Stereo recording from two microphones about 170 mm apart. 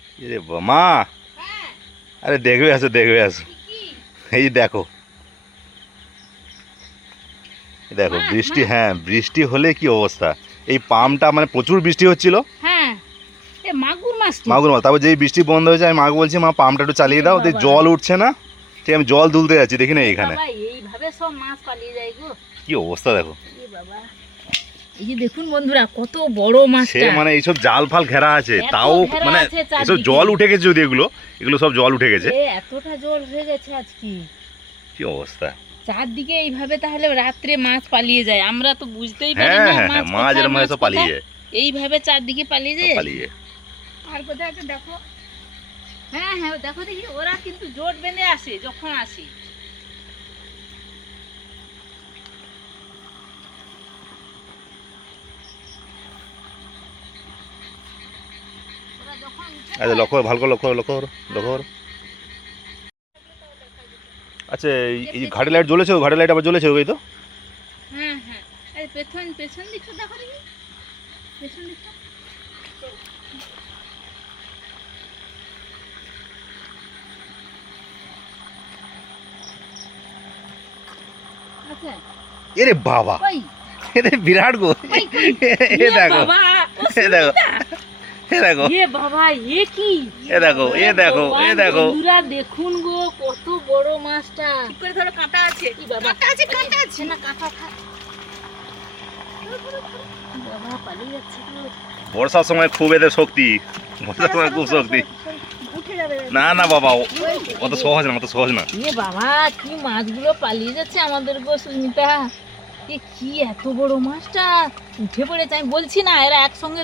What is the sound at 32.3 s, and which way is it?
Speech, 90° right.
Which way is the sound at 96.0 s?
75° right (ahead or behind).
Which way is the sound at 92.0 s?
45° right (ahead or behind).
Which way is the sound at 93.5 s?
30° right (ahead or behind).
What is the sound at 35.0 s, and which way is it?
Speech, 5° right (ahead or behind).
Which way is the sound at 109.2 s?
15° left (ahead or behind).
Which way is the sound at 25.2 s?
90° right.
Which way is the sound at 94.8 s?
90° right.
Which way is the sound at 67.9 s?
55° right (ahead or behind).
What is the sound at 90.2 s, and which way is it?
A man's voice, 5° right (ahead or behind).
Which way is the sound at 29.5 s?
25° right (ahead or behind).